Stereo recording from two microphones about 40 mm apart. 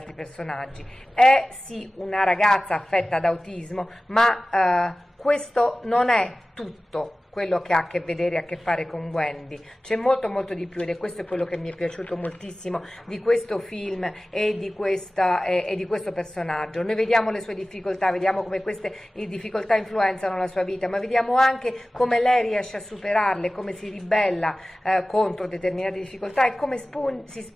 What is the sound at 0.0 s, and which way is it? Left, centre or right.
A woman's voice, centre.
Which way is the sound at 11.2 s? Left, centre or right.
Left.